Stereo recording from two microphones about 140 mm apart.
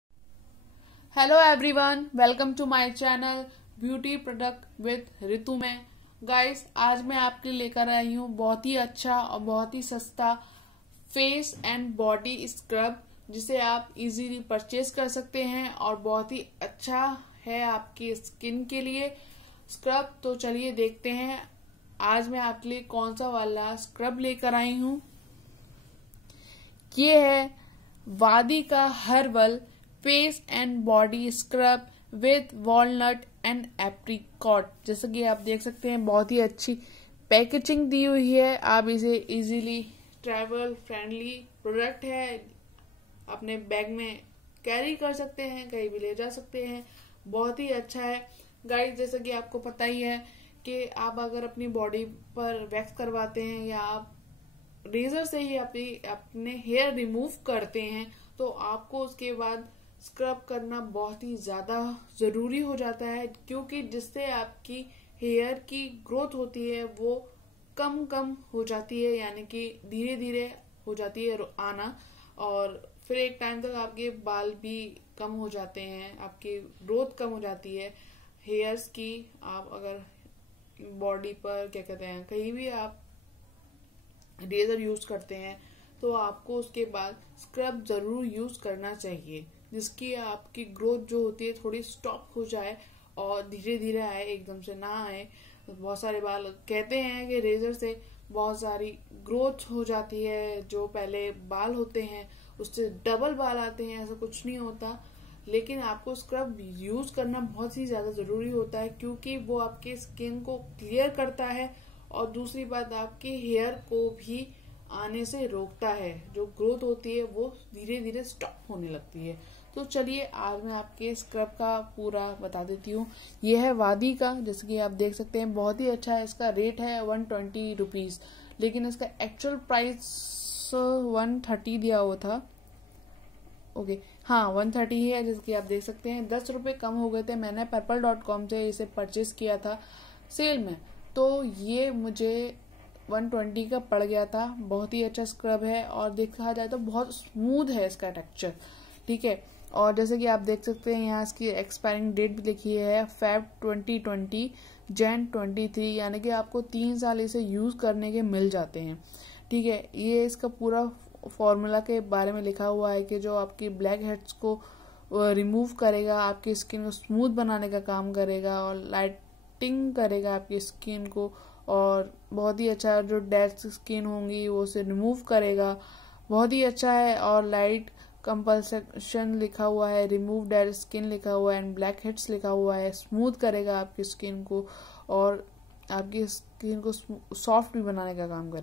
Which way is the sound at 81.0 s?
55° left (ahead or behind).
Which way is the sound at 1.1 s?
25° left (ahead or behind).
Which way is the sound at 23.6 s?
45° left (ahead or behind).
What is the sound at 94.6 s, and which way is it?
Speech, 55° left (ahead or behind).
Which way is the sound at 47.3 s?
60° left (ahead or behind).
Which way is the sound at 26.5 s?
25° left (ahead or behind).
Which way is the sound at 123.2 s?
25° left (ahead or behind).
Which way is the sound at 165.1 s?
30° left (ahead or behind).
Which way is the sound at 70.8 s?
55° left (ahead or behind).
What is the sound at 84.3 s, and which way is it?
Speech, 55° left (ahead or behind).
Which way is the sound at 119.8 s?
45° left (ahead or behind).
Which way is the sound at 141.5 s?
30° left (ahead or behind).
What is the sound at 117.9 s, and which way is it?
A woman's voice, 50° left (ahead or behind).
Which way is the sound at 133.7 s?
30° left (ahead or behind).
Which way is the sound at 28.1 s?
40° left (ahead or behind).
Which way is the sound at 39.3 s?
40° left (ahead or behind).